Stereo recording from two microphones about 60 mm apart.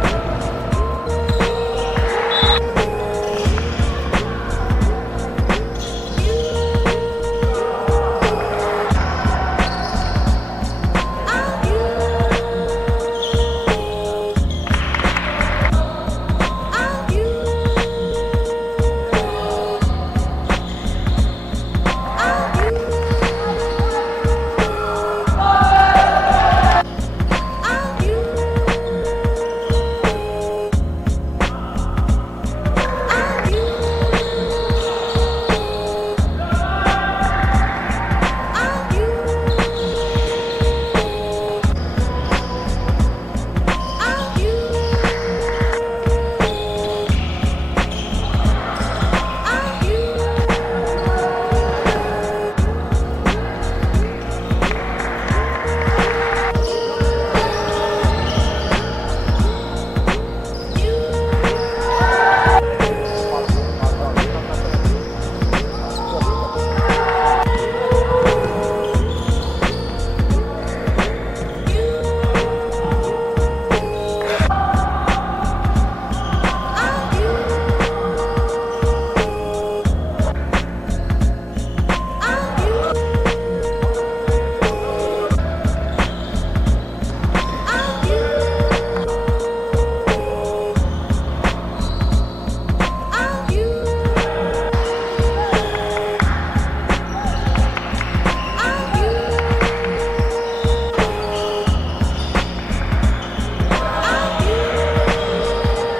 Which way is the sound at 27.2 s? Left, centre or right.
Centre.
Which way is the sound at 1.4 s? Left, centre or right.
Centre.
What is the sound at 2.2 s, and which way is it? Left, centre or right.
Music, centre.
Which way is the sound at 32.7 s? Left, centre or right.
Centre.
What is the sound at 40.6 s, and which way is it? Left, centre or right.
Music, centre.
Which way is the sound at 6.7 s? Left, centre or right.
Centre.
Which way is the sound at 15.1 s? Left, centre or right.
Left.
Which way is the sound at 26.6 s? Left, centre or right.
Left.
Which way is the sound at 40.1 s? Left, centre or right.
Centre.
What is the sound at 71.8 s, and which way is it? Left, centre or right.
Music, centre.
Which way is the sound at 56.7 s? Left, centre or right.
Centre.